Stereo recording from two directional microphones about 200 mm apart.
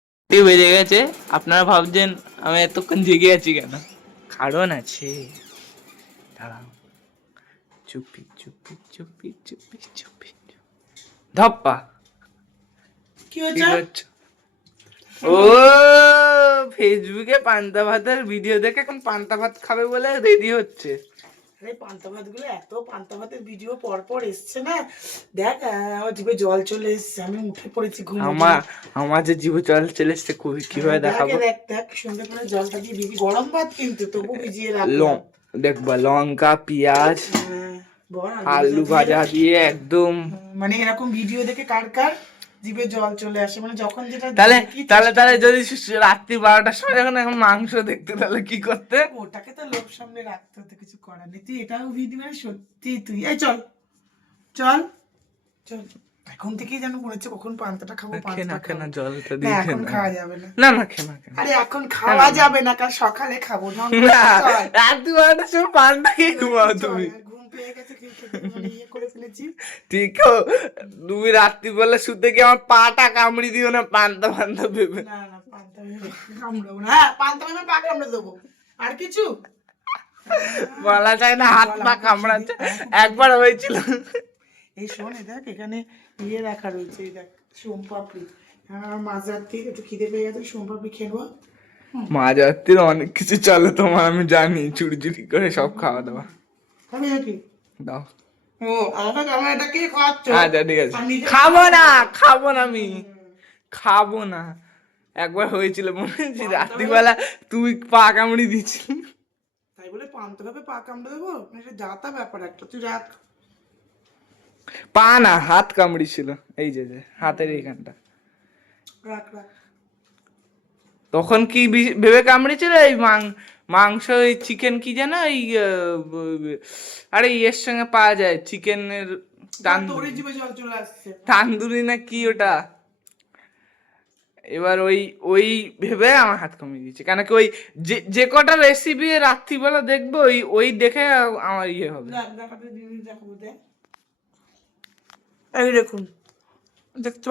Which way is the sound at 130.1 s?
20° right (ahead or behind).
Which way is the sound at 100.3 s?
5° left (ahead or behind).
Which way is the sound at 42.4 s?
10° left (ahead or behind).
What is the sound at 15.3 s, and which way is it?
Speech, 5° left (ahead or behind).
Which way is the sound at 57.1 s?
20° right (ahead or behind).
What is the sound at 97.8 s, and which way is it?
Speech, centre (ahead or behind).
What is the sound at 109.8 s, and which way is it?
Speech, 20° right (ahead or behind).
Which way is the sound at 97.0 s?
20° right (ahead or behind).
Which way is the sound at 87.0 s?
15° right (ahead or behind).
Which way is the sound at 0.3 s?
20° left (ahead or behind).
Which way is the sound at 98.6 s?
15° right (ahead or behind).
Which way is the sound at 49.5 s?
20° right (ahead or behind).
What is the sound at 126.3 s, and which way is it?
A man's voice, 5° left (ahead or behind).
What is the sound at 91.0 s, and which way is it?
Speech, 10° right (ahead or behind).